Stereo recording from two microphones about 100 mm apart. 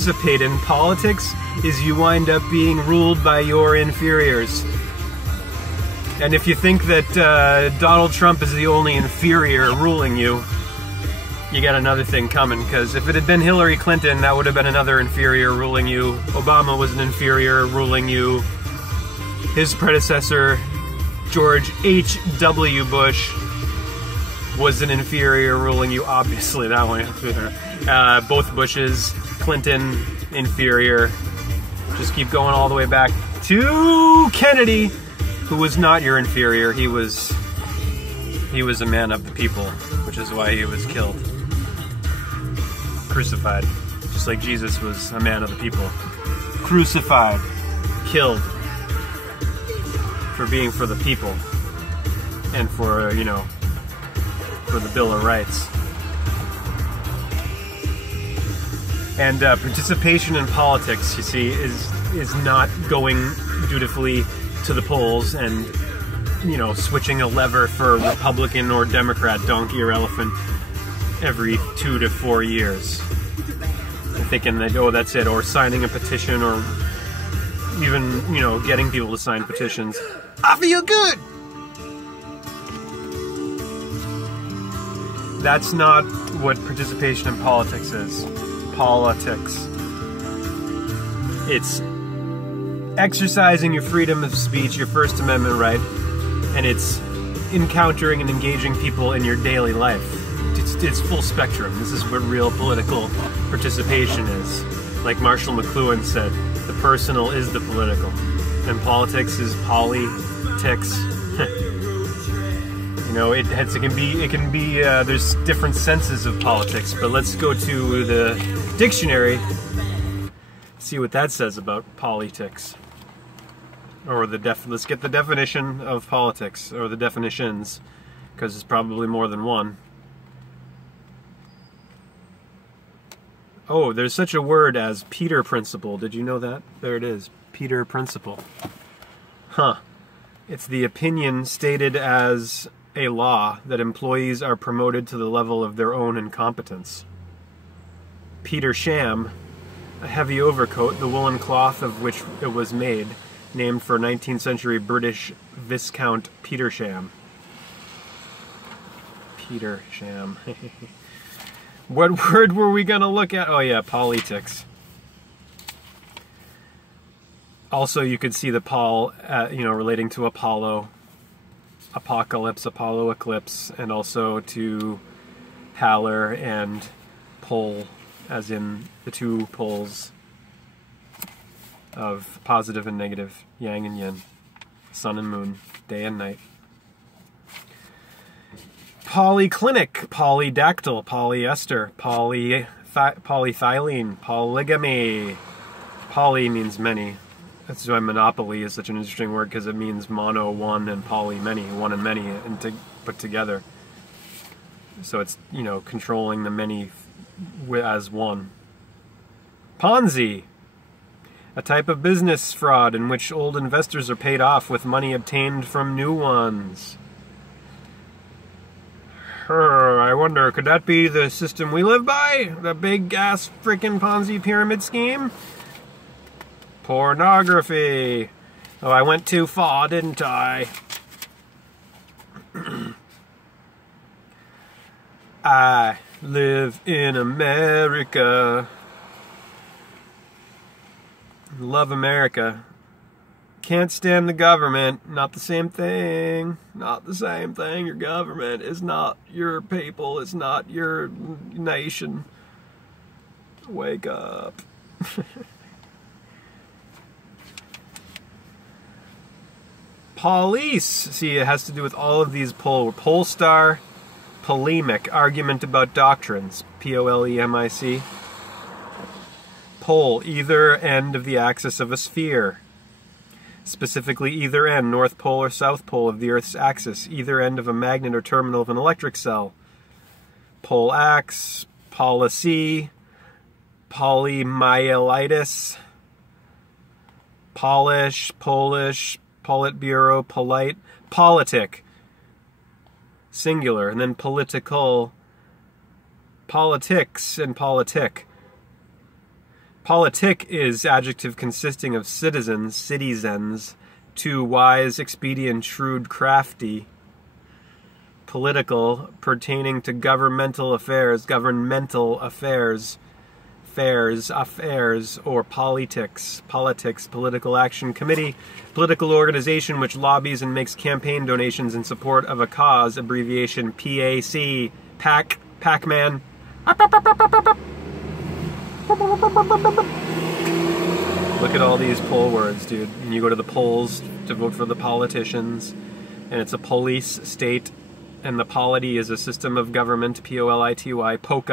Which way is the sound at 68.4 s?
10° left (ahead or behind).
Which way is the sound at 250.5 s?
5° left (ahead or behind).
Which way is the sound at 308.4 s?
5° left (ahead or behind).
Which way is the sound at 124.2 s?
5° left (ahead or behind).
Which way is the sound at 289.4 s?
10° left (ahead or behind).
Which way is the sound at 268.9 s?
25° right (ahead or behind).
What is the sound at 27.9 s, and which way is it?
Speech, 10° left (ahead or behind).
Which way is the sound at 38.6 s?
5° left (ahead or behind).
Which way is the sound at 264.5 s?
15° left (ahead or behind).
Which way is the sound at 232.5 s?
5° left (ahead or behind).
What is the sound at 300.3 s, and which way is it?
Speech, 15° left (ahead or behind).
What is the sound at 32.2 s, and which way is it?
Speech, 10° left (ahead or behind).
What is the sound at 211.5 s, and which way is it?
A man's voice, 15° left (ahead or behind).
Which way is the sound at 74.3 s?
10° left (ahead or behind).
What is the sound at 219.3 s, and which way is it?
A man's voice, 15° left (ahead or behind).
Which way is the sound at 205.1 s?
10° left (ahead or behind).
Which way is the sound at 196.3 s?
10° left (ahead or behind).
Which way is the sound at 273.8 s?
15° left (ahead or behind).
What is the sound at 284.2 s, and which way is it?
Speech, 10° left (ahead or behind).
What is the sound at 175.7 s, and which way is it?
Speech, 15° left (ahead or behind).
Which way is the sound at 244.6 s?
5° left (ahead or behind).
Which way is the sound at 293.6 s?
5° left (ahead or behind).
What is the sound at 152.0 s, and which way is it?
Speech, 25° right (ahead or behind).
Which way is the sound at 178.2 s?
10° left (ahead or behind).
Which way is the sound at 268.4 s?
30° right (ahead or behind).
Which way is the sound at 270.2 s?
15° left (ahead or behind).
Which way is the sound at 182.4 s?
15° left (ahead or behind).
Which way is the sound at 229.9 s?
5° left (ahead or behind).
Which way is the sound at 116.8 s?
Centre (ahead or behind).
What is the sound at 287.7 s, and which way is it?
Speech, 15° left (ahead or behind).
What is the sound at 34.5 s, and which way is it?
Speech, 10° left (ahead or behind).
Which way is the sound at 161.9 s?
10° left (ahead or behind).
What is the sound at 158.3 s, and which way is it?
Vehicle, 25° right (ahead or behind).